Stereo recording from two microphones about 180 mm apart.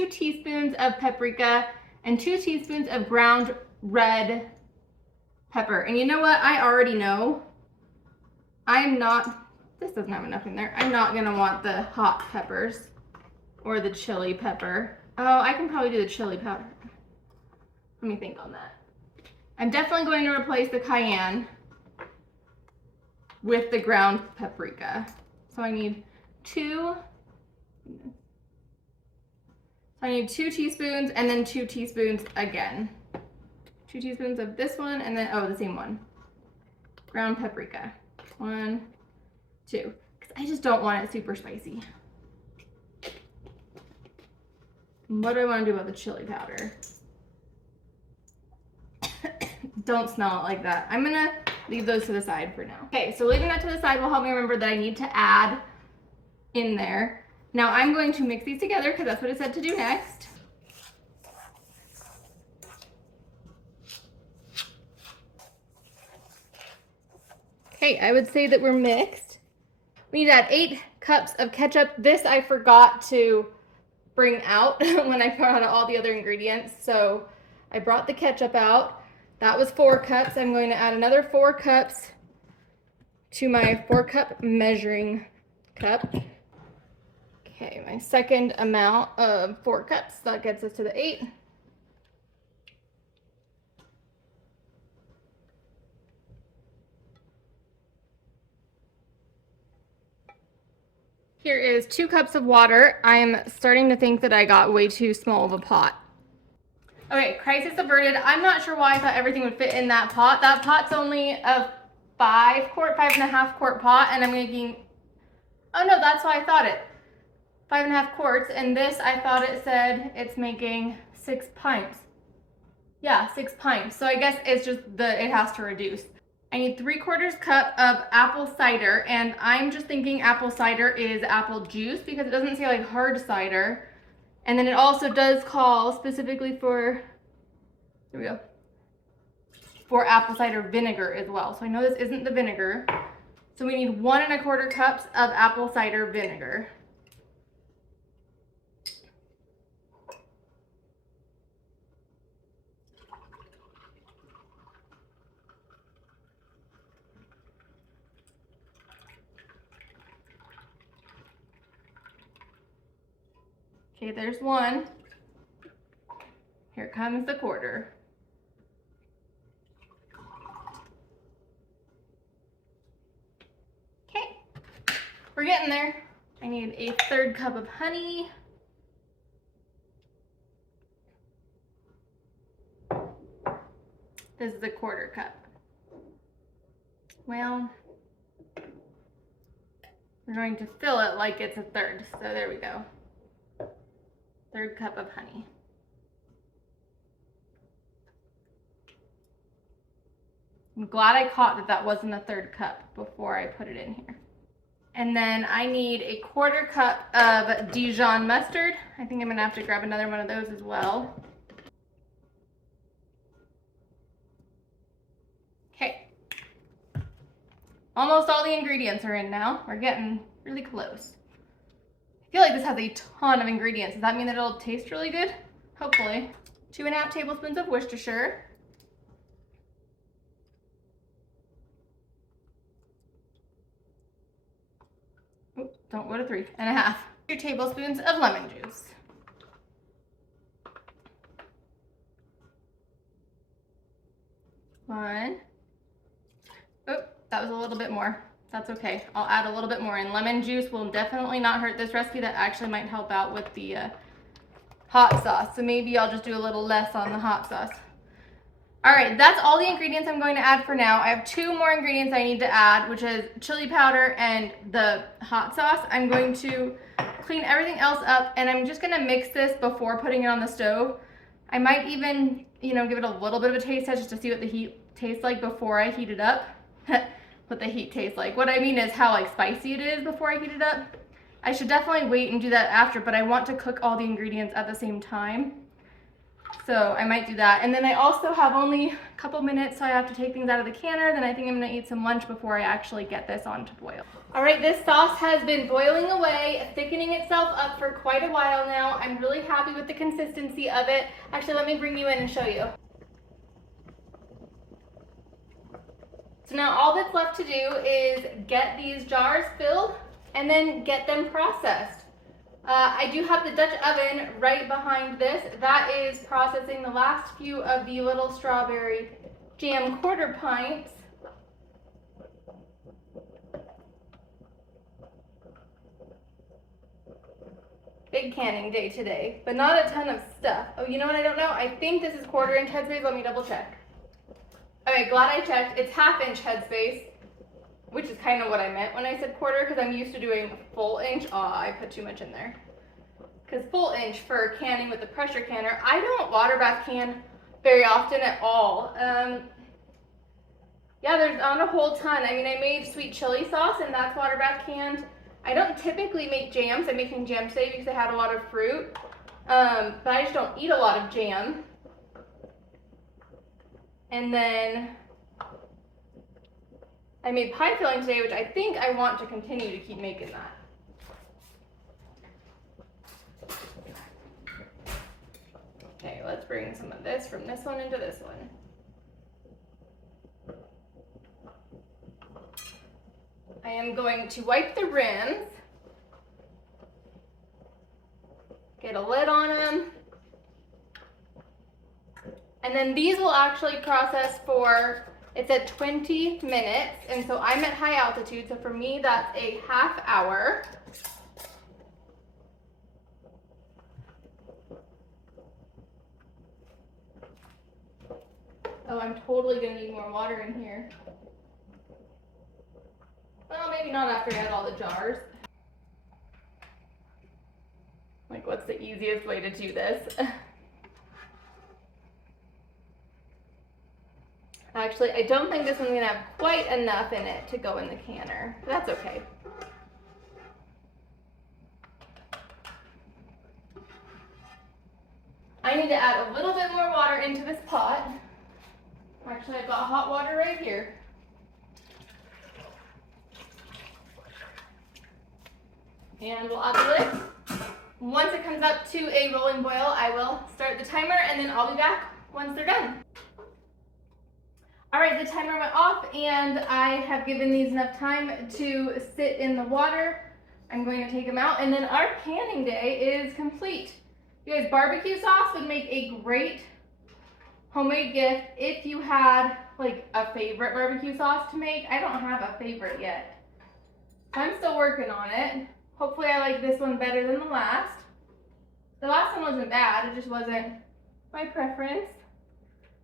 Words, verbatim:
two teaspoons of paprika, and two teaspoons of ground red pepper. And you know what? I already know I'm not, this doesn't have enough in there. I'm not gonna want the hot peppers or the chili pepper. Oh, I can probably do the chili pepper. Let me think on that. I'm definitely going to replace the cayenne with the ground paprika. So I need two, I need two teaspoons and then two teaspoons again. Two teaspoons of this one and then, oh, the same one. Ground paprika. One, two. Because I just don't want it super spicy. What do I want to do about the chili powder? Don't smell it like that. I'm gonna leave those to the side for now. Okay, so leaving that to the side will help me remember that I need to add in there. Now I'm going to mix these together because that's what it said to do next. Okay, I would say that we're mixed. We need to add eight cups of ketchup. This I forgot to bring out when I brought out all the other ingredients. So I brought the ketchup out. That was four cups. I'm going to add another four cups to my four cup measuring cup. Okay, my second amount of four cups. That gets us to the eight. Here is two cups of water. I'm starting to think that I got way too small of a pot. Okay, crisis averted. I'm not sure why I thought everything would fit in that pot. That pot's only a five quart, five and a half quart pot, and I'm making, oh no, that's why I thought it. Five and a half quarts, and this, I thought it said it's making six pints. Yeah, six pints. So I guess it's just the, it has to reduce. I need three quarters cup of apple cider, and I'm just thinking apple cider is apple juice because it doesn't say like hard cider. And then it also does call specifically for, there we go, for apple cider vinegar as well. So I know this isn't the vinegar. So we need one and a quarter cups of apple cider vinegar. Okay, there's one. Here comes the quarter. Okay, we're getting there. I need a third cup of honey. This is a quarter cup. Well, we're going to fill it like it's a third, so there we go. Third cup of honey. I'm glad I caught that that wasn't a third cup before I put it in here. And then I need a quarter cup of Dijon mustard. I think I'm gonna have to grab another one of those as well. Okay. Almost all the ingredients are in now. We're getting really close. I feel like this has a ton of ingredients. Does that mean that it'll taste really good? Hopefully. Two and a half tablespoons of Worcestershire. Oops, don't go to three and a half. Two tablespoons of lemon juice. One. Oop, that was a little bit more. That's okay. I'll add a little bit more in. Lemon juice will definitely not hurt this recipe. That actually might help out with the uh, hot sauce. So maybe I'll just do a little less on the hot sauce. All right, that's all the ingredients I'm going to add for now. I have two more ingredients I need to add, which is chili powder and the hot sauce. I'm going to clean everything else up, and I'm just gonna mix this before putting it on the stove. I might even, you know, give it a little bit of a taste test just to see what the heat tastes like before I heat it up. What the heat tastes like. What I mean is how like spicy it is before I heat it up. I should definitely wait and do that after, but I want to cook all the ingredients at the same time. So I might do that. And then I also have only a couple minutes, so I have to take things out of the canner. Then I think I'm gonna eat some lunch before I actually get this on to boil. All right, this sauce has been boiling away, thickening itself up for quite a while now. I'm really happy with the consistency of it. Actually, let me bring you in and show you. So now all that's left to do is get these jars filled and then get them processed. Uh, I do have the Dutch oven right behind this. That is processing the last few of the little strawberry jam quarter pints. Big canning day today, but not a ton of stuff. Oh, you know what I don't know? I think this is quarter inch headspace. Let me double check. Okay, glad I checked. It's half inch headspace, which is kind of what I meant when I said quarter, because I'm used to doing full inch. Oh, I put too much in there. Because full inch for canning with the pressure canner. I don't water bath can very often at all. Um, yeah, there's not a whole ton. I mean, I made sweet chili sauce, and that's water bath canned. I don't typically make jams. I'm making jam today because I had a lot of fruit, um, but I just don't eat a lot of jam. And then I made pie filling today, which I think I want to continue to keep making that. Okay, let's bring some of this from this one into this one. I am going to wipe the rims, get a lid on them, and then these will actually process for, it's at twenty minutes, and so I'm at high altitude, so for me that's a half hour. Oh, I'm totally gonna need more water in here. Well, maybe not after I add all the jars. Like, what's the easiest way to do this? Actually, I don't think this one's gonna have quite enough in it to go in the canner. But that's okay. I need to add a little bit more water into this pot. Actually, I've got hot water right here. And we'll add the lid. Once it comes up to a rolling boil, I will start the timer, and then I'll be back once they're done. All right, the timer went off, and I have given these enough time to sit in the water. I'm going to take them out, and then our canning day is complete. You guys, barbecue sauce would make a great homemade gift if you had like a favorite barbecue sauce to make. I don't have a favorite yet. I'm still working on it. Hopefully I like this one better than the last. The last one wasn't bad, it just wasn't my preference.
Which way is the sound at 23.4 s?
Centre (ahead or behind).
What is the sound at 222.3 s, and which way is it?
A woman's voice, 5° left (ahead or behind).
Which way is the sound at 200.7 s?
5° left (ahead or behind).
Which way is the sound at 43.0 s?
Centre (ahead or behind).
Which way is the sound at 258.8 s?
Centre (ahead or behind).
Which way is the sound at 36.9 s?
Centre (ahead or behind).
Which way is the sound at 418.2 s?
10° right (ahead or behind).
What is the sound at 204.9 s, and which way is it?
A woman's voice, 5° right (ahead or behind).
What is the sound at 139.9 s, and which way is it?
A woman's voice, centre (ahead or behind).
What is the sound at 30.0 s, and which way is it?
A woman's voice, centre (ahead or behind).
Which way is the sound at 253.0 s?
Centre (ahead or behind).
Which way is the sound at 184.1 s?
5° right (ahead or behind).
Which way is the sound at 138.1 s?
Centre (ahead or behind).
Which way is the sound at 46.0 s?
Centre (ahead or behind).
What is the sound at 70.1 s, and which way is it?
A woman's voice, 50° right (ahead or behind).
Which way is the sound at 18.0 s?
Centre (ahead or behind).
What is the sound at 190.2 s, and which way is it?
A woman's voice, 5° right (ahead or behind).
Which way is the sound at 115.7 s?
Centre (ahead or behind).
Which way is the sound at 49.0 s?
Centre (ahead or behind).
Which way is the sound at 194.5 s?
10° right (ahead or behind).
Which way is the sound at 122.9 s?
10° left (ahead or behind).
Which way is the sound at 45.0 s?
Centre (ahead or behind).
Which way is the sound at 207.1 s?
5° right (ahead or behind).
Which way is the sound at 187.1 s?
5° right (ahead or behind).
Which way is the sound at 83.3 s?
45° right (ahead or behind).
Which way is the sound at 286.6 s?
5° left (ahead or behind).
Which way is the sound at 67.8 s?
50° right (ahead or behind).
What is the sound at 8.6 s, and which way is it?
A woman's voice, centre (ahead or behind).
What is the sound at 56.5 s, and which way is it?
Speech, centre (ahead or behind).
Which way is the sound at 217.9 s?
Centre (ahead or behind).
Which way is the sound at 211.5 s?
5° right (ahead or behind).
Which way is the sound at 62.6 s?
10° left (ahead or behind).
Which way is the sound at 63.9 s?
5° left (ahead or behind).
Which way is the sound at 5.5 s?
5° right (ahead or behind).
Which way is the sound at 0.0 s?
5° right (ahead or behind).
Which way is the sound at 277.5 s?
Centre (ahead or behind).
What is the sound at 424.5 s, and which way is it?
Speech, 10° right (ahead or behind).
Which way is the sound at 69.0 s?
30° right (ahead or behind).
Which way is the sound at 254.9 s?
Centre (ahead or behind).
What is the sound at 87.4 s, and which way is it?
A woman's voice, 50° right (ahead or behind).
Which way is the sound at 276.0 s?
Centre (ahead or behind).